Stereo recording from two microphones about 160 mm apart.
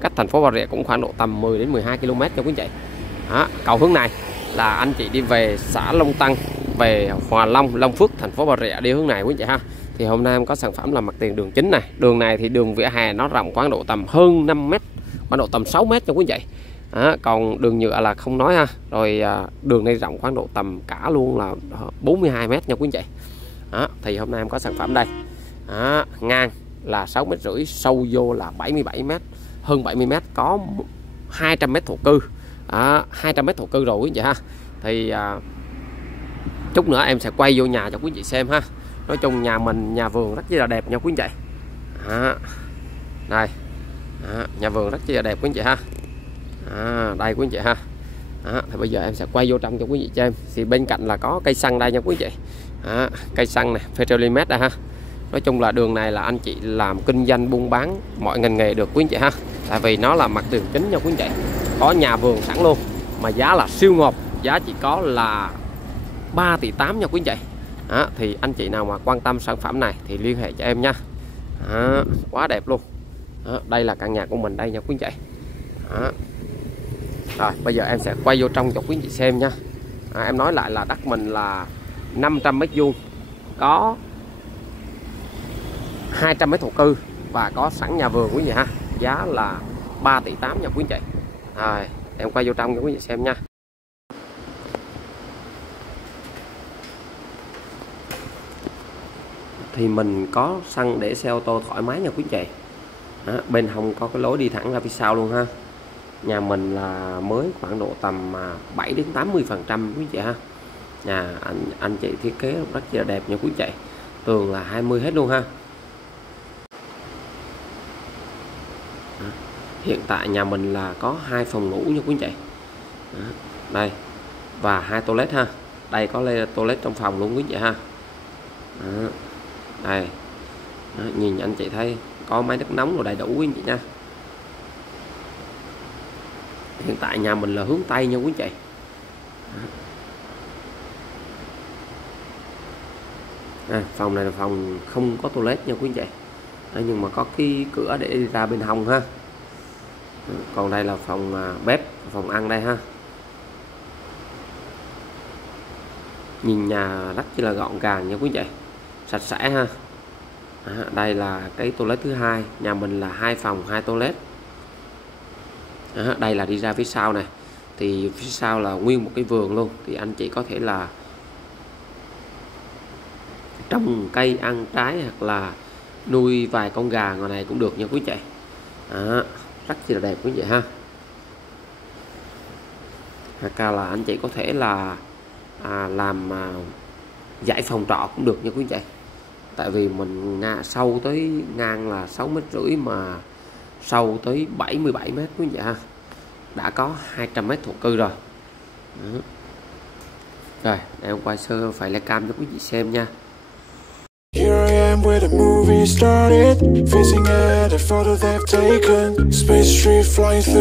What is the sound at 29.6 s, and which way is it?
Speech, 30° left (ahead or behind).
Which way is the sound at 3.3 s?
5° right (ahead or behind).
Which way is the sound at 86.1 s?
20° left (ahead or behind).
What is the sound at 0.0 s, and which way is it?
Speech, 5° right (ahead or behind).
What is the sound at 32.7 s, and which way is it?
Speech, 25° left (ahead or behind).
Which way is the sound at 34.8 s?
5° left (ahead or behind).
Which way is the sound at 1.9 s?
20° left (ahead or behind).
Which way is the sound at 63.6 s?
Centre (ahead or behind).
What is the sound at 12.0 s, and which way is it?
Speech, 10° right (ahead or behind).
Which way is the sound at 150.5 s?
10° left (ahead or behind).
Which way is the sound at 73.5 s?
30° left (ahead or behind).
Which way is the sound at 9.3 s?
20° left (ahead or behind).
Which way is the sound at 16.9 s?
5° right (ahead or behind).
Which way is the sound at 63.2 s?
15° right (ahead or behind).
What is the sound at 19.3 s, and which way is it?
Speech, 20° left (ahead or behind).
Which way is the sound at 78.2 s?
Centre (ahead or behind).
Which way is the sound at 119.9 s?
5° left (ahead or behind).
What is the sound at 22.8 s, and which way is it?
Speech, 20° left (ahead or behind).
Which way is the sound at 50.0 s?
20° left (ahead or behind).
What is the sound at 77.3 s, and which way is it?
Speech, 15° left (ahead or behind).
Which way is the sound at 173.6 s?
10° left (ahead or behind).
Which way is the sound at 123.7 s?
5° left (ahead or behind).